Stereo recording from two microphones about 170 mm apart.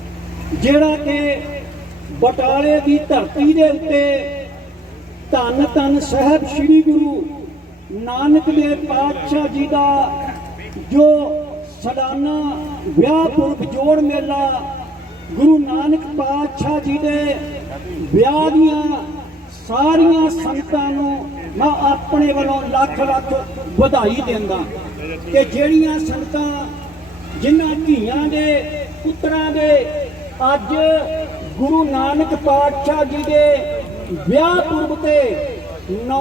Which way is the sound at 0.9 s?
55° right (ahead or behind).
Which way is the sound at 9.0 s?
55° right (ahead or behind).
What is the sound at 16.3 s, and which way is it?
A man's voice, 60° right (ahead or behind).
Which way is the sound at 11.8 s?
55° right (ahead or behind).